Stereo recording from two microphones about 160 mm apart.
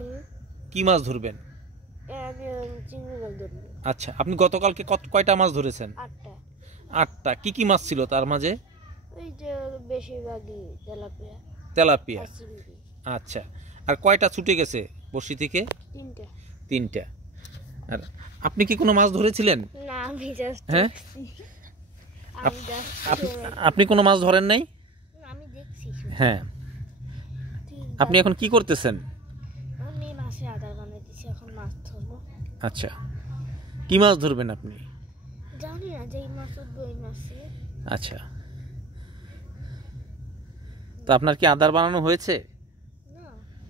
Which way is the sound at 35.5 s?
10° right (ahead or behind).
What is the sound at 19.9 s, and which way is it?
A woman's voice, 5° right (ahead or behind).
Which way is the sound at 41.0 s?
30° right (ahead or behind).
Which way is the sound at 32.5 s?
30° right (ahead or behind).